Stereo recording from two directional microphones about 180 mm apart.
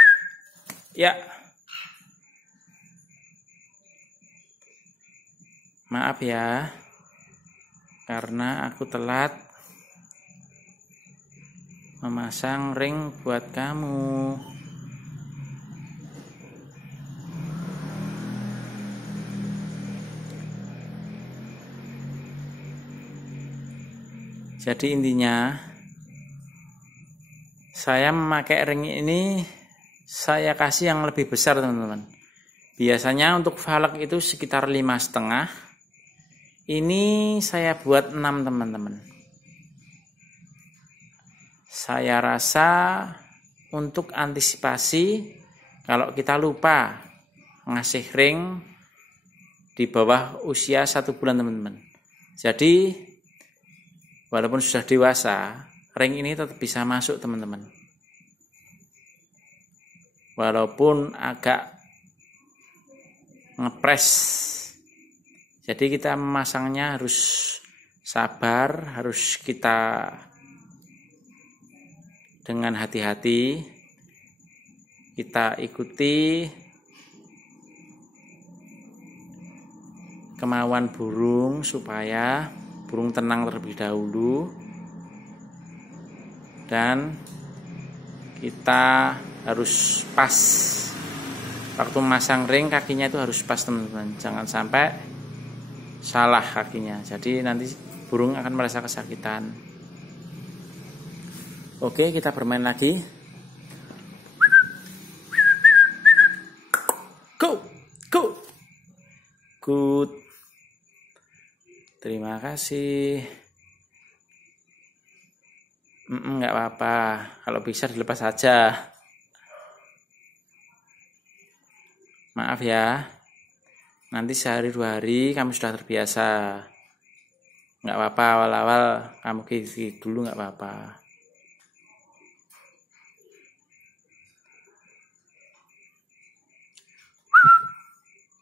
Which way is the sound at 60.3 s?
5° right (ahead or behind).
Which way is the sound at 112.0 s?
Centre (ahead or behind).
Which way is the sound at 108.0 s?
Centre (ahead or behind).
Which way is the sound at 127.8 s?
Centre (ahead or behind).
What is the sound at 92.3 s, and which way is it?
Speech, 5° right (ahead or behind).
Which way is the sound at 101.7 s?
20° right (ahead or behind).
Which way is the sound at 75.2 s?
5° right (ahead or behind).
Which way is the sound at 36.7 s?
10° right (ahead or behind).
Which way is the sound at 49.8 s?
5° right (ahead or behind).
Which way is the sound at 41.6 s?
Centre (ahead or behind).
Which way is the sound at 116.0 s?
10° right (ahead or behind).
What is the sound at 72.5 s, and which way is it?
Speech, 5° right (ahead or behind).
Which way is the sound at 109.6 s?
5° right (ahead or behind).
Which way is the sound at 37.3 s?
Centre (ahead or behind).